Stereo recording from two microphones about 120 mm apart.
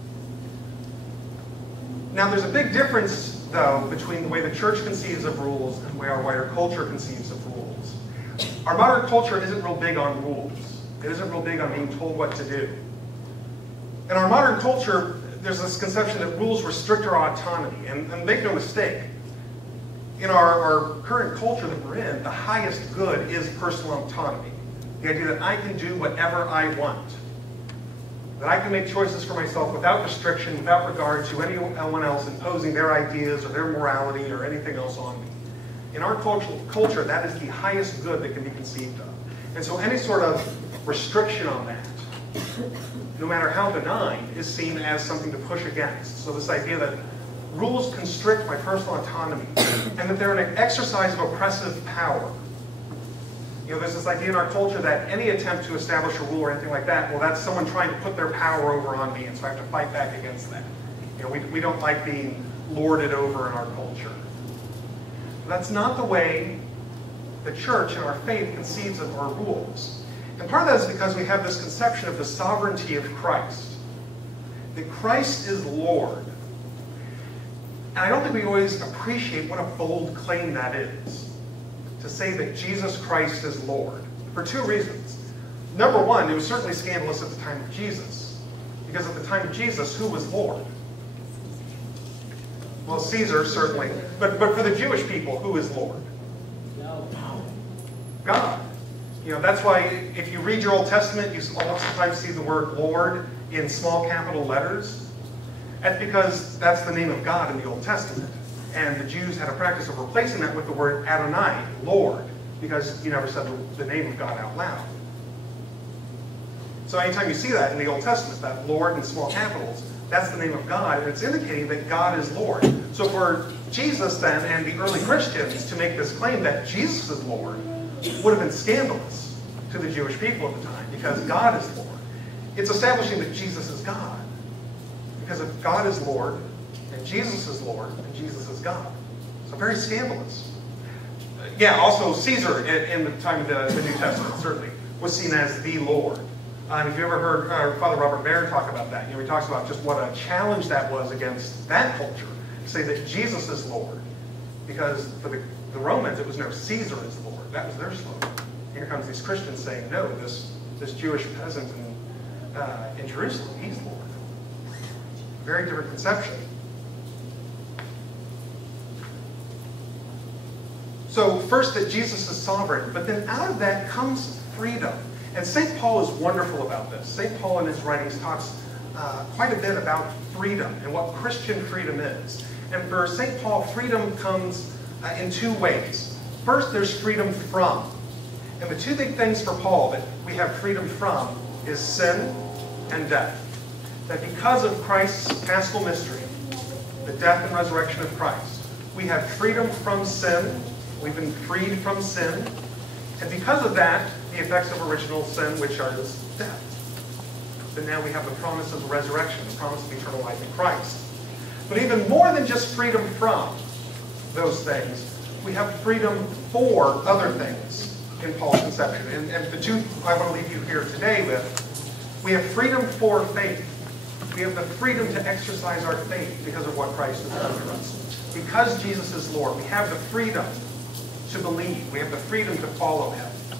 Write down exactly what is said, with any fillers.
Now there's a big difference, though, between the way the church conceives of rules and the way our wider culture conceives of rules. Our modern culture isn't real big on rules. It isn't real big on being told what to do. In our modern culture, there's this conception that rules restrict our autonomy, and, and make no mistake, in our, our current culture that we're in, the highest good is personal autonomy. The idea that I can do whatever I want. That I can make choices for myself without restriction, without regard to anyone else imposing their ideas or their morality or anything else on me. In our culture, that is the highest good that can be conceived of. And so any sort of restriction on that, no matter how benign, is seen as something to push against. So this idea that rules constrict my personal autonomy, and that they're an exercise of oppressive power. You know, there's this idea in our culture that any attempt to establish a rule or anything like that, well, that's someone trying to put their power over on me, and so I have to fight back against that. You know, we, we don't like being lorded over in our culture. But that's not the way the church and our faith conceives of our rules. And part of that is because we have this conception of the sovereignty of Christ. That Christ is Lord. And I don't think we always appreciate what a bold claim that is, to say that Jesus Christ is Lord, for two reasons. Number one, it was certainly scandalous at the time of Jesus, because at the time of Jesus, who was Lord? Well, Caesar, certainly, but, but for the Jewish people, who is Lord? God. You know, that's why if you read your Old Testament, you oftentimes see the word Lord in small capital letters. That's because that's the name of God in the Old Testament. And the Jews had a practice of replacing that with the word Adonai, Lord, because you never said the, the name of God out loud. So anytime you see that in the Old Testament, that Lord in small capitals, that's the name of God, and it's indicating that God is Lord. So for Jesus then, and the early Christians, to make this claim that Jesus is Lord, would have been scandalous to the Jewish people at the time, because God is Lord. It's establishing that Jesus is God. Because if God is Lord, and Jesus is Lord, and Jesus is God. So very scandalous. Yeah, also Caesar, in, in the time of the, the New Testament, certainly, was seen as the Lord. Uh, and if you ever heard uh, Father Robert Baird talk about that, you know, he talks about just what a challenge that was against that culture, to say that Jesus is Lord. Because for the, the Romans, it was no, Caesar is Lord. That was their slogan. Here comes these Christians saying, no, this, this Jewish peasant in, uh, in Jerusalem, he's Lord. Very different conception. So first that Jesus is sovereign, but then out of that comes freedom. And Saint Paul is wonderful about this. Saint Paul in his writings talks uh, quite a bit about freedom and what Christian freedom is. And for Saint Paul, freedom comes uh, in two ways. First, there's freedom from. And the two big things for Paul that we have freedom from is sin and death. That because of Christ's paschal mystery, the death and resurrection of Christ, we have freedom from sin. We've been freed from sin. And because of that, the effects of original sin, which are death. But now we have the promise of the resurrection, the promise of eternal life in Christ. But even more than just freedom from those things, we have freedom for other things in Paul's conception. And, and the two I want to leave you here today with, we have freedom for faith. We have the freedom to exercise our faith because of what Christ has done for us. Because Jesus is Lord, we have the freedom to believe. We have the freedom to follow him.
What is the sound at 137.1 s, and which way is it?
Speech, 15° left (ahead or behind).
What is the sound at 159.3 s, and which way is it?
A man's voice, 15° left (ahead or behind).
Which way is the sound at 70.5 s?
10° left (ahead or behind).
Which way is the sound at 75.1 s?
10° left (ahead or behind).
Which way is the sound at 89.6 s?
15° left (ahead or behind).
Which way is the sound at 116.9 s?
10° left (ahead or behind).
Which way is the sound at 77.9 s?
10° left (ahead or behind).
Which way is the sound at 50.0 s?
10° left (ahead or behind).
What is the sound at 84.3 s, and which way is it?
A man's voice, 15° left (ahead or behind).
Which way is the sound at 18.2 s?
10° left (ahead or behind).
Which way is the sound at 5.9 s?
10° left (ahead or behind).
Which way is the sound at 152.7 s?
15° left (ahead or behind).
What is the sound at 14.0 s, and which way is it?
Speech, 10° left (ahead or behind).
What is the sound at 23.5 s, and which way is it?
A man's voice, 15° left (ahead or behind).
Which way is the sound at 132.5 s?
10° left (ahead or behind).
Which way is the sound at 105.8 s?
10° left (ahead or behind).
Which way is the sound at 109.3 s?
15° left (ahead or behind).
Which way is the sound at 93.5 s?
15° left (ahead or behind).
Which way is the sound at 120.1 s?
10° left (ahead or behind).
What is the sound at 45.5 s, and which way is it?
A man's voice, 10° left (ahead or behind).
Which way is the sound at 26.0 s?
10° left (ahead or behind).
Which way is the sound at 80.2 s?
15° left (ahead or behind).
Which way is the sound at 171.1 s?
10° left (ahead or behind).